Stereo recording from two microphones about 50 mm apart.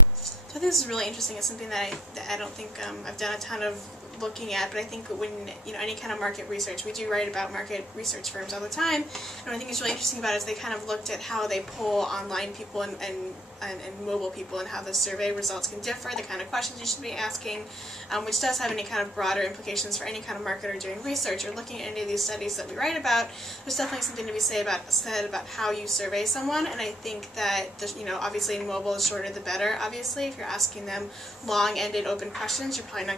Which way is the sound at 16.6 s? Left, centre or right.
Centre.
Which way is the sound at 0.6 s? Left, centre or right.
Centre.